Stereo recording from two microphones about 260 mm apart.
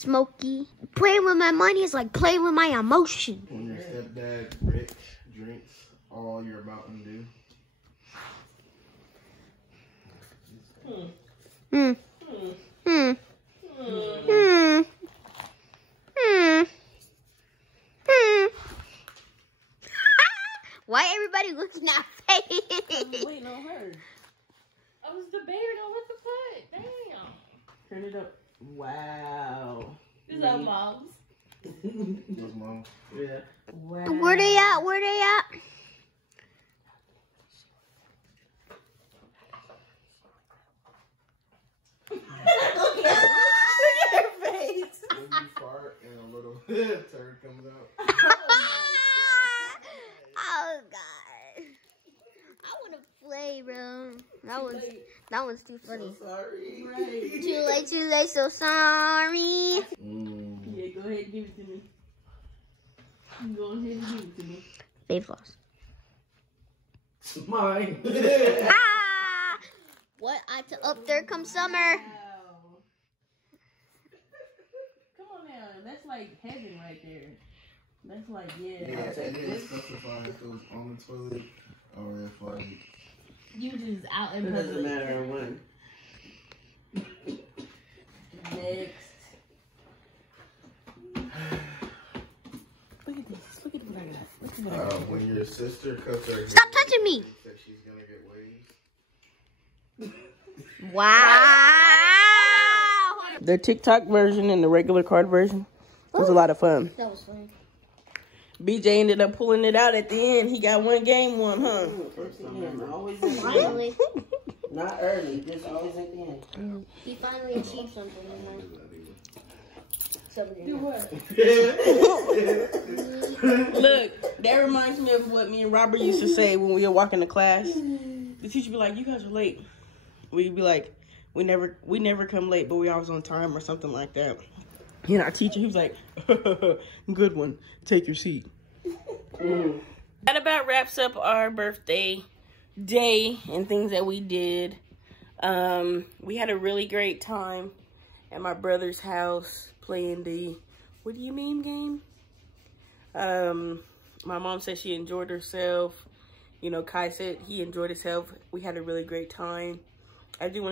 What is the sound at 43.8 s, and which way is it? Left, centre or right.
Giggle, centre.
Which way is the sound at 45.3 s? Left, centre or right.
Centre.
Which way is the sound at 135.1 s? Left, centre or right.
Centre.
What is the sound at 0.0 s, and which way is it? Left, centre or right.
A woman's voice, centre.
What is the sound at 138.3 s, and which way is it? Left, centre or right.
Speech, centre.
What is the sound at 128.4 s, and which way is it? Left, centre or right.
Speech, left.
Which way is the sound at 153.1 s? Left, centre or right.
Centre.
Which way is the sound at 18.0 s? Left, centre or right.
Centre.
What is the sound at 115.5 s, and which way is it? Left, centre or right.
Speech, centre.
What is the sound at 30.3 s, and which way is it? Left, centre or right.
A woman's voice, right.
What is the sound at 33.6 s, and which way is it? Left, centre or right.
A child's voice, centre.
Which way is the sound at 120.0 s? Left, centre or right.
Right.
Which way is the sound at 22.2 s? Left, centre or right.
Centre.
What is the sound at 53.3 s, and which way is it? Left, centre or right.
A child's voice, centre.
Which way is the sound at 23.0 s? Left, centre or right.
Centre.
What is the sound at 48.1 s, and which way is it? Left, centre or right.
Laughter, centre.